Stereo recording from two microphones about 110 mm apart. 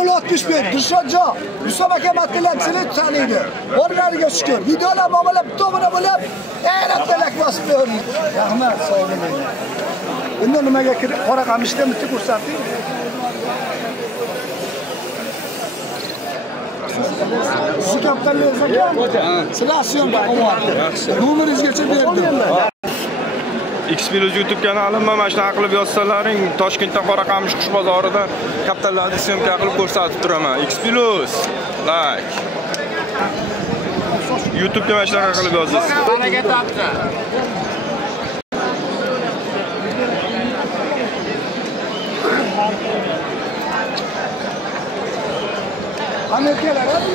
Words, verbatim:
altmış bir Dilshodjon Musobaqa matnlarini taniydi. Borlariga shukr. Videolar bo'lib, bitta bo'lib, aylantalak bosib berdi. Rahmat, sog' bo'ling. Endi nimaga qora qamishda bitta ko'rsating. Siz kaptanlar ekan, sizlar syomka qilyapti. Nomeringizgacha berdim. Xpiluz YouTube kanalim mana shunaqa qilib yozsalaring, Toshkentda Qoraqamish qush bozorida kaptanlarni syomka qilib ko'rsatib turaman. Xpiluz like. YouTube ga mana shunaqa qilib yozasiz. Qanaga topdi? Amerikalar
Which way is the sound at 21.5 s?
60° left (ahead or behind).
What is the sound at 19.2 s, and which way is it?
A man's voice, 50° left (ahead or behind).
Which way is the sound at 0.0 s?
90° left.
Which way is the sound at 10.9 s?
15° left (ahead or behind).